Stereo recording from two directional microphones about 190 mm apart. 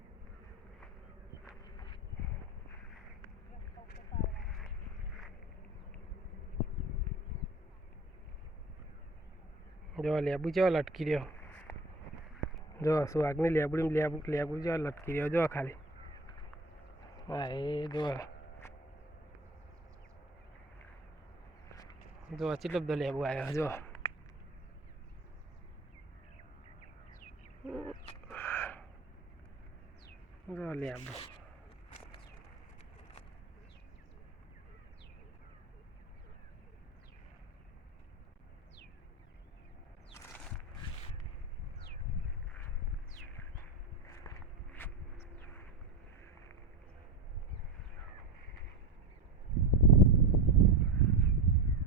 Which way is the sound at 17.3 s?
25° left (ahead or behind).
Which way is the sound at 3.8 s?
55° left (ahead or behind).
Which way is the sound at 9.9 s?
Centre (ahead or behind).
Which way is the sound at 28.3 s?
10° left (ahead or behind).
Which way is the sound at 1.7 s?
25° left (ahead or behind).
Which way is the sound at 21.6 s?
20° left (ahead or behind).